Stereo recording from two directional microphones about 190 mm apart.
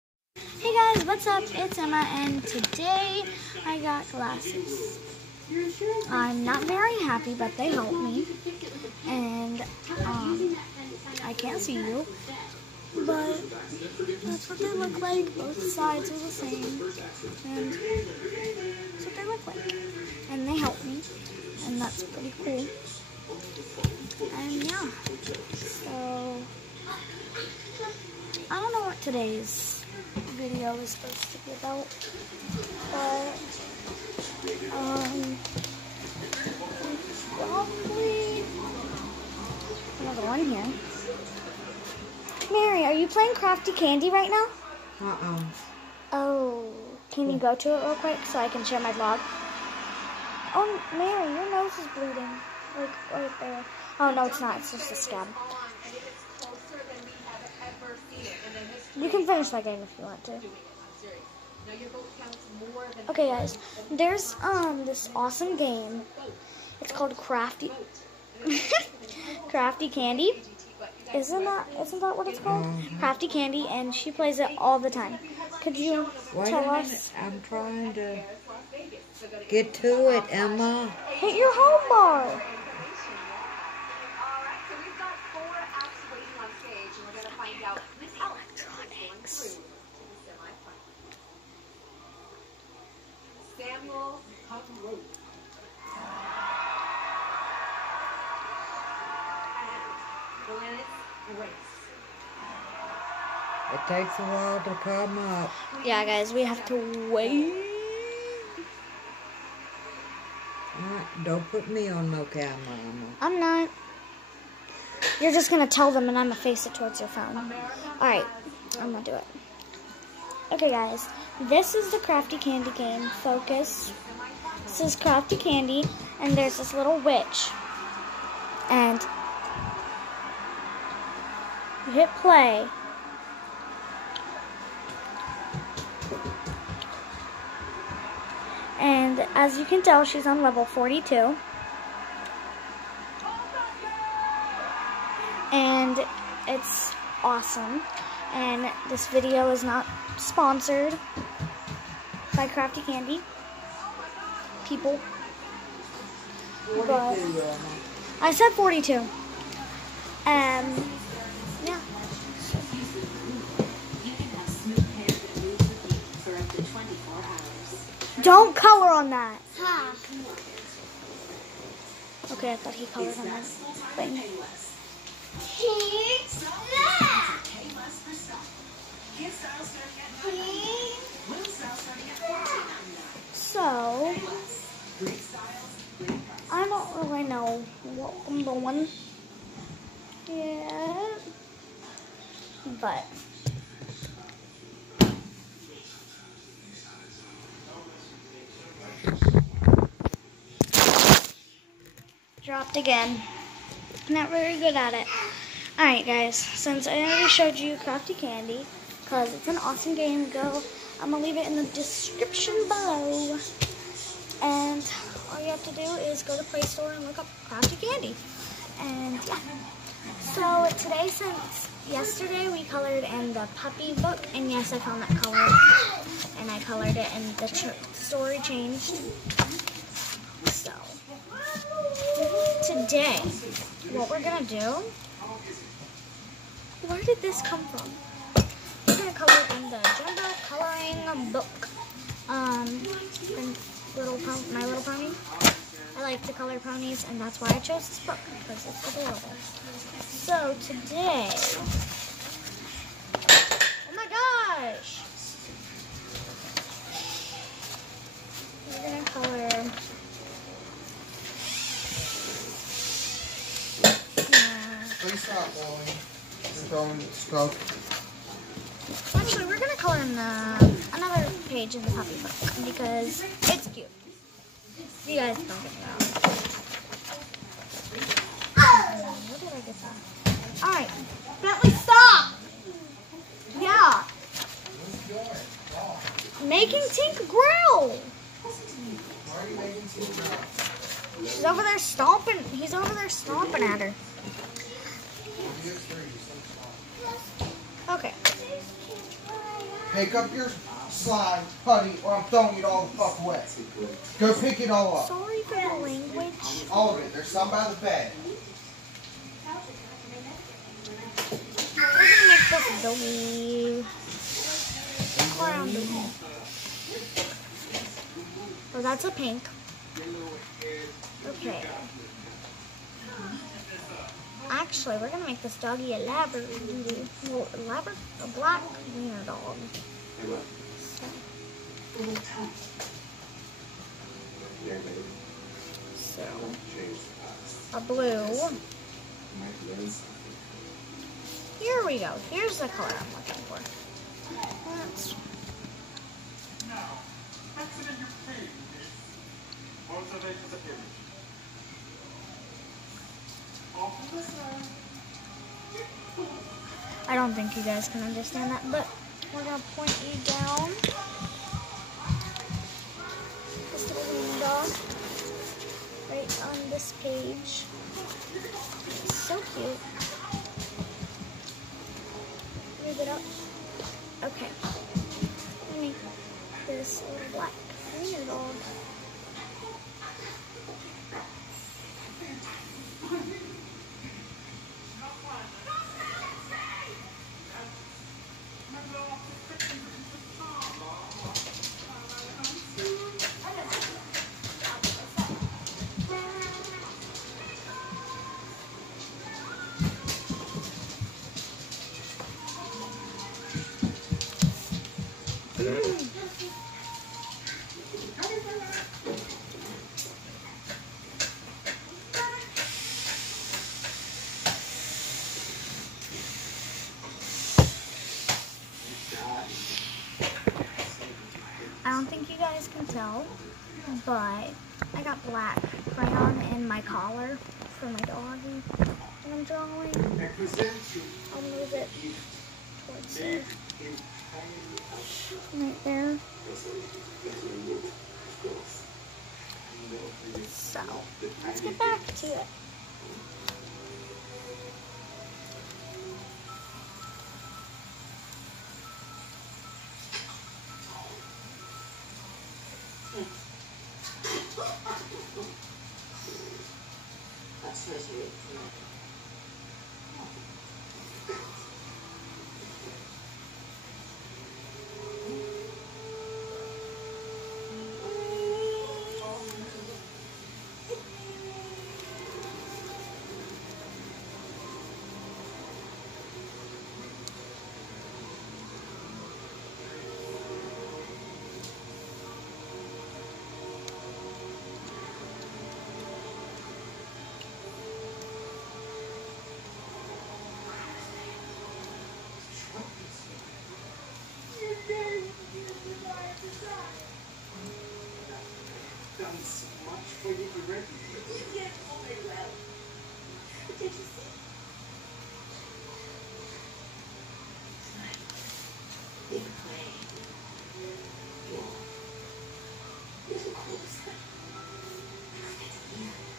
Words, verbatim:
Hey guys, what's up? It's Emma, and today I got glasses. I'm not very happy, but they help me, and um, I can't see you, but that's what they look like. Both sides are the same, and that's what they look like, and they help me, and that's pretty cool. And yeah, so I don't know what today's video is supposed to be about, but um, probably another one here. Mary, are you playing Crafty Candy right now? Uh-uh. Oh, can you go to it real quick so I can share my vlog? Oh, Mary, your nose is bleeding, like right there. Oh no, it's not. It's just a scab. You can finish that game if you want to. Okay, guys. There's um this awesome game. It's called Crafty Crafty Candy. Isn't that isn't that what it's called? Mm-hmm. Crafty Candy, and she plays it all the time. Could you Wait tell a minute. us? I'm trying to get to it, Emma. Hit your home bar. Electronics. Samuel Hutton Road. And Glennis Grace. It takes a while to come up. Yeah, guys, we have to wait. Right, don't put me on no camera, Emma. I'm not. You're just going to tell them, and I'm going to face it towards your phone. Alright, I'm going to do it. Okay, guys. This is the Crafty Candy game. Focus. This is Crafty Candy, and there's this little witch. And you hit play. And as you can tell, she's on level forty-two. And it's awesome. And this video is not sponsored by Crafty Candy people. But I said forty-two. Um, yeah. Don't color on that. Huh. Okay, I thought he colored on that thing. So, I don't really know what I'm doing yet, but dropped again. Not very good at it. Alright, guys, since I already showed you Crafty Candy, because it's an awesome game, go. I'm going to leave it in the description below. And all you have to do is go to Play Store and look up Crafty Candy. And yeah. So today, since yesterday we colored in the puppy book, and yes, I found that color, and I colored it, and the ch story changed. So today, what we're going to do, where did this come from? We're going to color in the Jumbo Coloring Book. Um, and little My Little Pony. I like to color ponies, and that's why I chose this book, because it's adorable. So today, oh my gosh, we're going to color Please stop, Wally. You're throwing stuff. Actually, we're going to color in the, another page in the puppy book because it's cute. What are you guys talking about? Where did I get that? Alright. Bentley, stop! Yeah. Making Tink grill. She's over there stomping. He's over there stomping at her. Okay. Pick up your slime, honey, or I'm throwing it all the fuck away. Go pick it all up. Sorry for the language. All of it. There's some by the bed. We're gonna make this doggy. Brown doggy. Oh, that's a pink. Okay. Actually, we're gonna make this doggy a labber, well, a labber, a black wiener dog. So. so, a blue. Here we go. Here's the color I'm looking for. That's Observations of image. I don't think you guys can understand that, but we're going to point you down. This little window. Right on this page. It's so cute. Move it up. Okay. Let me make this little black wiener dog. I don't think you guys can tell, but I got black crayon in my collar for my doggy that I'm drawing. I'll move it towards there. Right there. So, let's get back to it. Done so much for you already. You did very well. Did you see? Tonight, big play. Yeah. Little cool stuff.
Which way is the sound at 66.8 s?
Centre (ahead or behind).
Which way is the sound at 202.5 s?
5° right (ahead or behind).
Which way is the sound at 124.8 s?
35° left (ahead or behind).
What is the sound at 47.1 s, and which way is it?
Speech, 15° left (ahead or behind).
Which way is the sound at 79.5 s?
50° left (ahead or behind).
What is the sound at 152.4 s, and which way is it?
A woman's voice, 10° left (ahead or behind).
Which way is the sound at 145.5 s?
30° left (ahead or behind).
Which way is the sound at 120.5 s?
15° left (ahead or behind).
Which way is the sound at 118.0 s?
40° left (ahead or behind).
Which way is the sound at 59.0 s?
15° left (ahead or behind).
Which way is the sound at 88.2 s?
15° left (ahead or behind).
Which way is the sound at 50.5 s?
10° left (ahead or behind).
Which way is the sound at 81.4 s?
25° left (ahead or behind).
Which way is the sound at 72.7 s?
Centre (ahead or behind).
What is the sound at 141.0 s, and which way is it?
Speech, 35° left (ahead or behind).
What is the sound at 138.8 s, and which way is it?
A woman's voice, 30° left (ahead or behind).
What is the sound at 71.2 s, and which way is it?
A woman's voice, 15° left (ahead or behind).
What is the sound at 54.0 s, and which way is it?
A woman's voice, 20° left (ahead or behind).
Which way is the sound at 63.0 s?
5° left (ahead or behind).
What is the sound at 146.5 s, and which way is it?
A woman's voice, 5° left (ahead or behind).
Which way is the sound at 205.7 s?
5° right (ahead or behind).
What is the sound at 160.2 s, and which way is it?
Speech, 5° left (ahead or behind).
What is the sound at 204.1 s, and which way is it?
A child's voice, centre (ahead or behind).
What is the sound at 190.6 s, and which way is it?
A woman's voice, 10° left (ahead or behind).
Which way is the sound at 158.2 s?
5° right (ahead or behind).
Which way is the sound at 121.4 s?
35° left (ahead or behind).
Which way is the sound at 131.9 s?
30° left (ahead or behind).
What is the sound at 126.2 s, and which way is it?
A woman's voice, 5° left (ahead or behind).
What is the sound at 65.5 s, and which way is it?
Speech, 15° left (ahead or behind).